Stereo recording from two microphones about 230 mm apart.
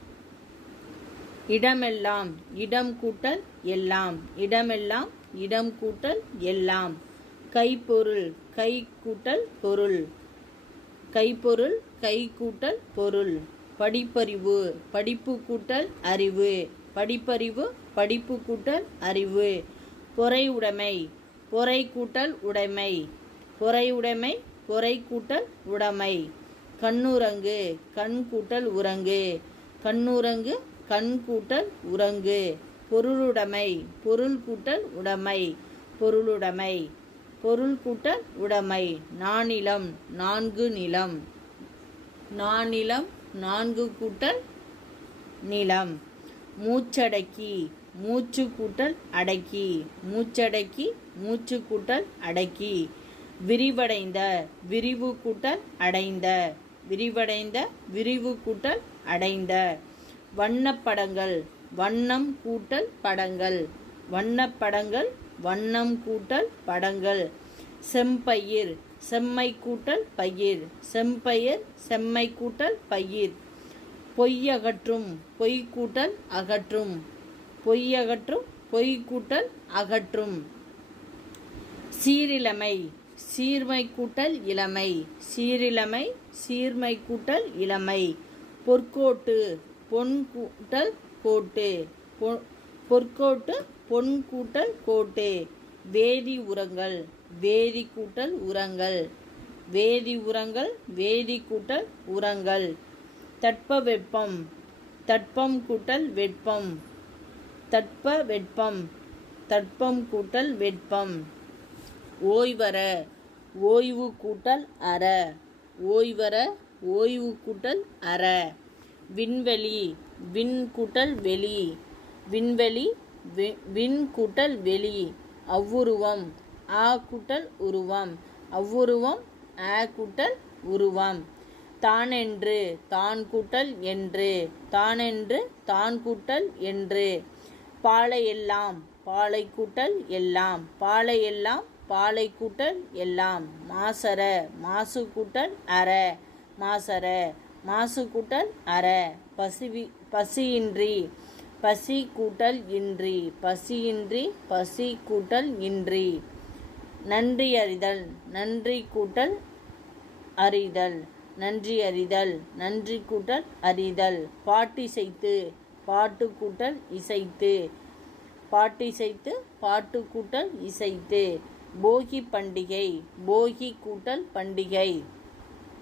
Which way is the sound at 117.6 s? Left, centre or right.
Centre.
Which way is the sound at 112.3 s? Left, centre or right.
Centre.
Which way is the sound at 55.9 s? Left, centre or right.
Left.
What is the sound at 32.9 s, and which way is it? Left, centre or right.
Speech, centre.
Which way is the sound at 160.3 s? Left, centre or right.
Centre.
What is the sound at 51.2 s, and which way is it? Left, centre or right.
A woman's voice, centre.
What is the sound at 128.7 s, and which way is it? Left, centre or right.
A woman's voice, centre.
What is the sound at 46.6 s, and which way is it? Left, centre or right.
A woman's voice, centre.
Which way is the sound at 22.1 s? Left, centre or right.
Centre.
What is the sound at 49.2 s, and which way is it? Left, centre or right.
Speech, left.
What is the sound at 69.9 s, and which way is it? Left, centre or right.
A woman's voice, left.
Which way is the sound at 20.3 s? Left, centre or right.
Left.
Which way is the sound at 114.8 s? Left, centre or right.
Centre.